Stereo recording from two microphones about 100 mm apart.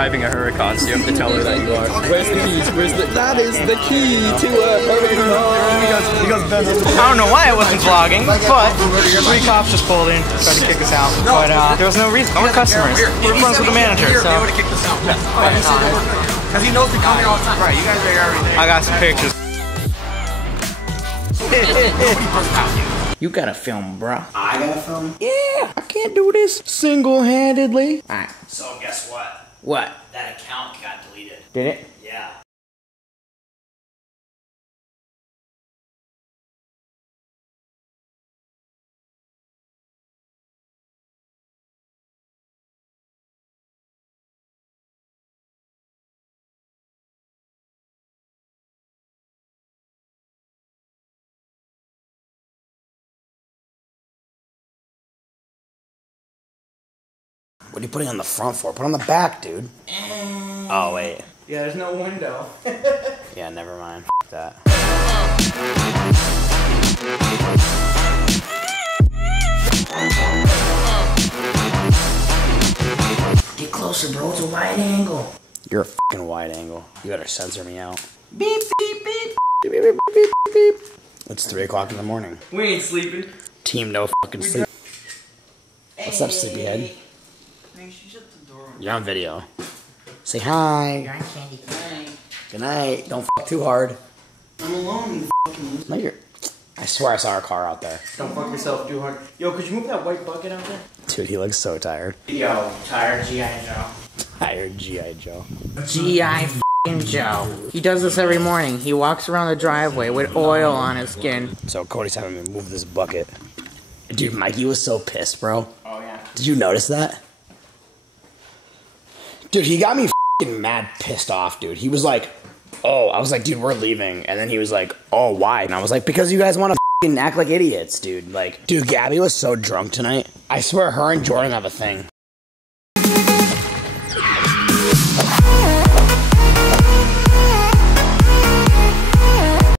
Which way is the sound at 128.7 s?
55° right (ahead or behind).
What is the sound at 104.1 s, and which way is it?
Speech, 60° right (ahead or behind).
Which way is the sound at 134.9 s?
Centre (ahead or behind).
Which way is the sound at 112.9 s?
30° right (ahead or behind).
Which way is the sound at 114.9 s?
40° right (ahead or behind).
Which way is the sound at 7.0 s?
10° left (ahead or behind).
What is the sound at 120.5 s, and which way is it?
Speech, 55° right (ahead or behind).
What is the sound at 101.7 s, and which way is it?
Speech, 30° right (ahead or behind).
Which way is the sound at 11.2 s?
30° left (ahead or behind).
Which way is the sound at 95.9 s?
50° right (ahead or behind).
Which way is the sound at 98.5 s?
25° right (ahead or behind).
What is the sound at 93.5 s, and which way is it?
Speech, 15° right (ahead or behind).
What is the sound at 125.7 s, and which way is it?
Speech, 10° right (ahead or behind).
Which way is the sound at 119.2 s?
60° right (ahead or behind).